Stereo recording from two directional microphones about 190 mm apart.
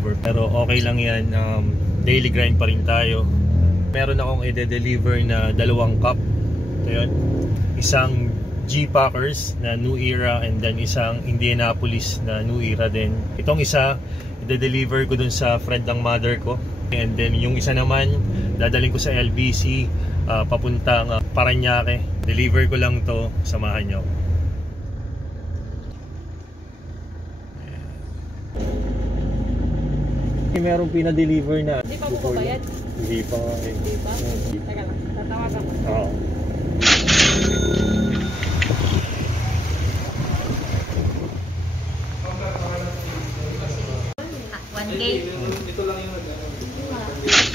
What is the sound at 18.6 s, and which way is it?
Speech, 30° left (ahead or behind).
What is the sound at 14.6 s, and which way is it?
Speech, centre (ahead or behind).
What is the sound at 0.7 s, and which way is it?
Speech, centre (ahead or behind).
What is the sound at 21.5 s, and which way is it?
Speech, 30° left (ahead or behind).